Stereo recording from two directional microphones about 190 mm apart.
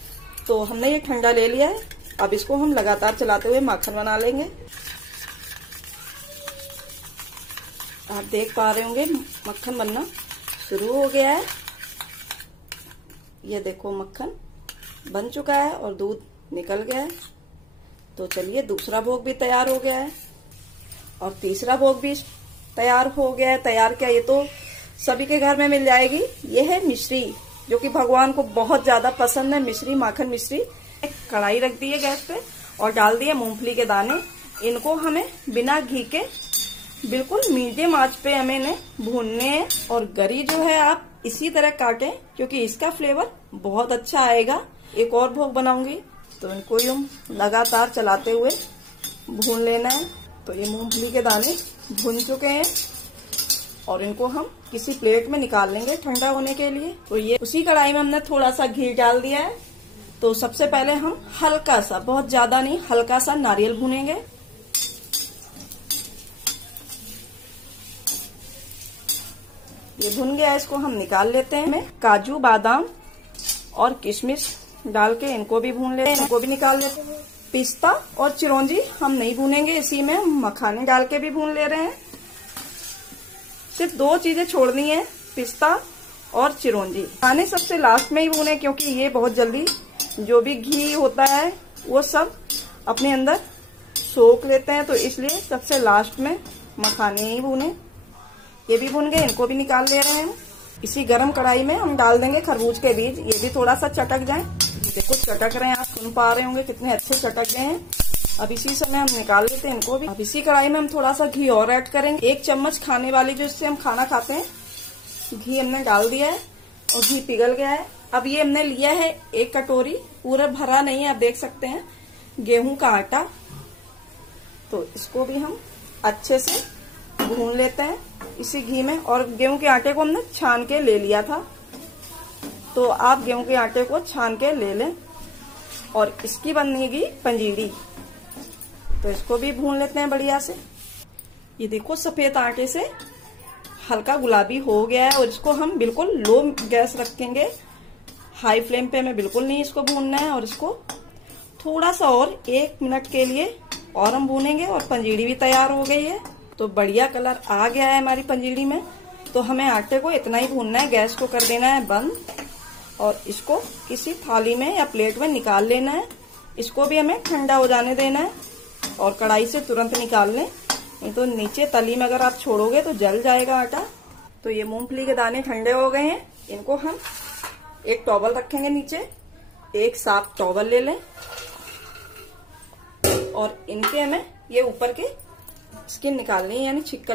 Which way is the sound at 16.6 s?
20° right (ahead or behind).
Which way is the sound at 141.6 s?
30° left (ahead or behind).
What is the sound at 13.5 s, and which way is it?
Speech, 25° right (ahead or behind).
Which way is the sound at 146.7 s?
35° left (ahead or behind).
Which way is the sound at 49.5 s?
15° left (ahead or behind).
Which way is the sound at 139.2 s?
10° left (ahead or behind).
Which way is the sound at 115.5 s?
20° left (ahead or behind).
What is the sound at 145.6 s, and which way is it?
Speech, 30° left (ahead or behind).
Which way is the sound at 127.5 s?
20° left (ahead or behind).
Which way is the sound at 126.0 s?
15° left (ahead or behind).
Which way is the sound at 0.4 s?
30° right (ahead or behind).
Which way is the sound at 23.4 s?
15° right (ahead or behind).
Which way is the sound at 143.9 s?
35° left (ahead or behind).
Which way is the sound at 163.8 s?
30° left (ahead or behind).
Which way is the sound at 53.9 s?
20° left (ahead or behind).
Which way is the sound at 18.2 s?
25° right (ahead or behind).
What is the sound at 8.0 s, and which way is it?
Speech, 30° right (ahead or behind).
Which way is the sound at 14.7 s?
25° right (ahead or behind).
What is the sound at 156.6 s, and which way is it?
Speech, 30° left (ahead or behind).